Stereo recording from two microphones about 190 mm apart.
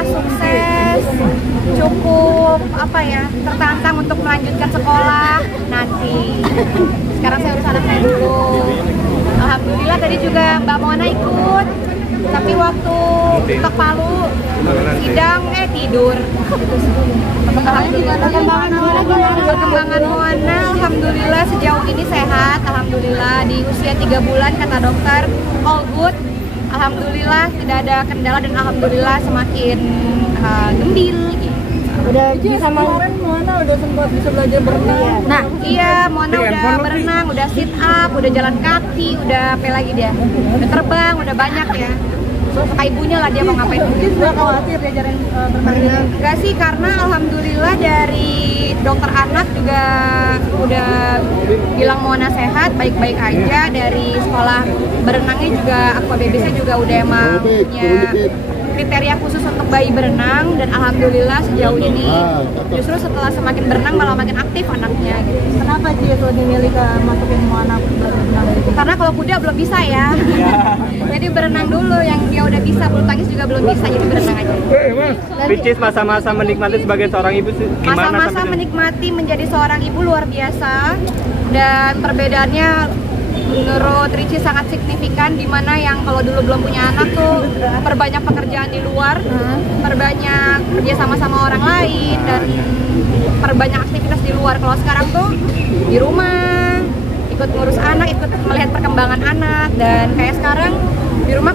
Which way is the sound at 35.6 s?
5° left (ahead or behind).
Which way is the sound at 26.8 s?
5° left (ahead or behind).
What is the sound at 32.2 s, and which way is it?
Speech, 25° right (ahead or behind).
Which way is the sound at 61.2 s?
5° left (ahead or behind).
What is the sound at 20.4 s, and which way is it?
Vehicle, 5° left (ahead or behind).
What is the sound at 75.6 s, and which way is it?
Speech, 5° right (ahead or behind).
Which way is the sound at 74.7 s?
50° left (ahead or behind).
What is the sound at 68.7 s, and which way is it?
Speech, 5° left (ahead or behind).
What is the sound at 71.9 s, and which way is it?
Speech, 5° left (ahead or behind).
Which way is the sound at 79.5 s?
5° left (ahead or behind).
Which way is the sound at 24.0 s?
5° left (ahead or behind).